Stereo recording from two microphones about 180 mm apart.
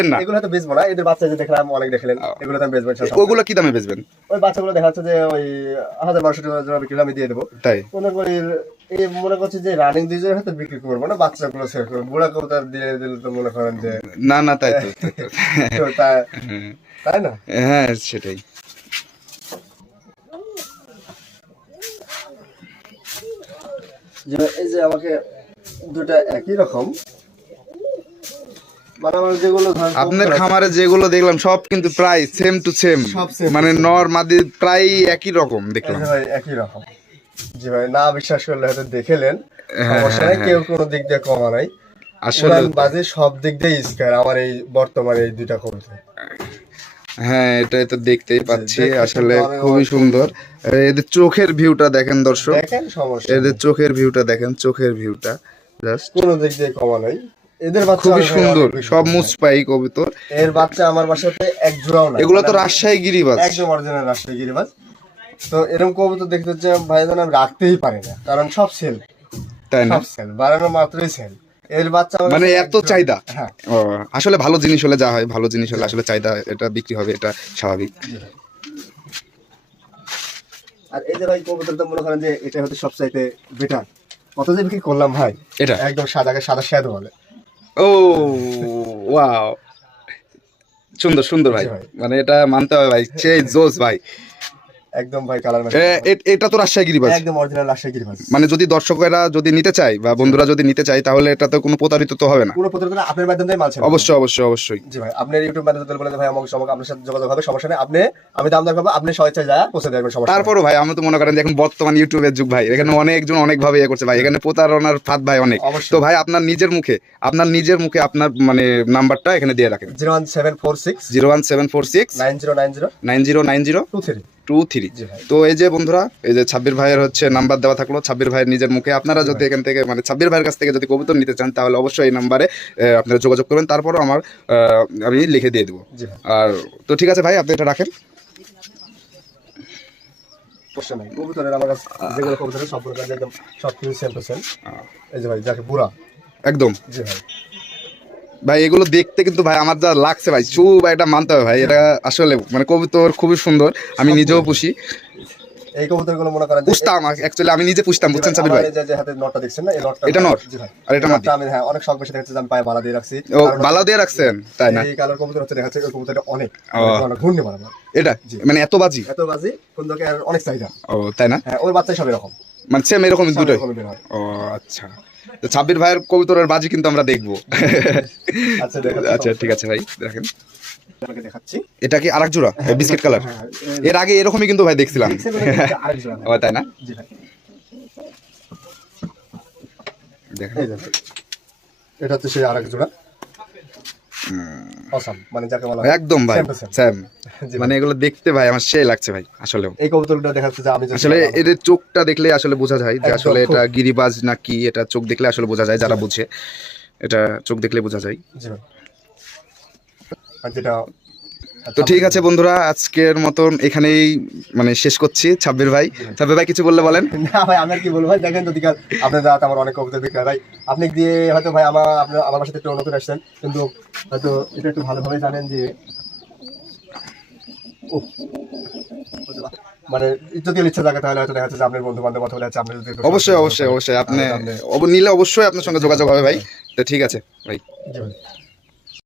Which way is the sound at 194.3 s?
Centre (ahead or behind).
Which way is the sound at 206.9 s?
Centre (ahead or behind).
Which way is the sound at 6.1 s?
5° right (ahead or behind).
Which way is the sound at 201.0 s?
5° right (ahead or behind).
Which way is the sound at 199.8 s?
20° right (ahead or behind).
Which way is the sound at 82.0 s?
Centre (ahead or behind).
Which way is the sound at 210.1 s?
5° right (ahead or behind).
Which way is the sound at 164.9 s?
55° right (ahead or behind).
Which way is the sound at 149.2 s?
10° right (ahead or behind).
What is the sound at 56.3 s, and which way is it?
Speech, 20° right (ahead or behind).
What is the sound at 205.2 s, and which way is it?
Speech, 10° right (ahead or behind).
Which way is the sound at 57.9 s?
5° right (ahead or behind).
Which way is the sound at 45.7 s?
Centre (ahead or behind).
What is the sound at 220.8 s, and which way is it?
Speech, centre (ahead or behind).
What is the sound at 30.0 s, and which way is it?
Speech, 5° left (ahead or behind).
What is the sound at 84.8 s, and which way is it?
Speech, 5° left (ahead or behind).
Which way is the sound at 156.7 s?
Centre (ahead or behind).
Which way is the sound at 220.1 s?
10° right (ahead or behind).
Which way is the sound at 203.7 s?
5° left (ahead or behind).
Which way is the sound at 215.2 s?
Centre (ahead or behind).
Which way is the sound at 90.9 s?
Centre (ahead or behind).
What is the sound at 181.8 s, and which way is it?
Speech, 5° right (ahead or behind).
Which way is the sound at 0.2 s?
5° right (ahead or behind).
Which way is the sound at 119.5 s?
Centre (ahead or behind).